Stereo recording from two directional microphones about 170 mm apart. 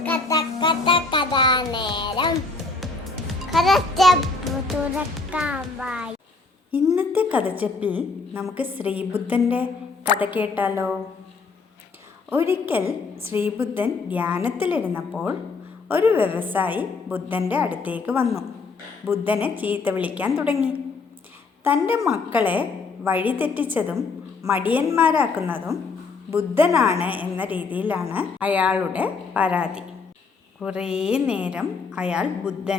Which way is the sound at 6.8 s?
15° right (ahead or behind).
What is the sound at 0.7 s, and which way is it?
Music, 30° left (ahead or behind).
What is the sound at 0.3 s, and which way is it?
Music, 20° left (ahead or behind).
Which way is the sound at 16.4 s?
10° right (ahead or behind).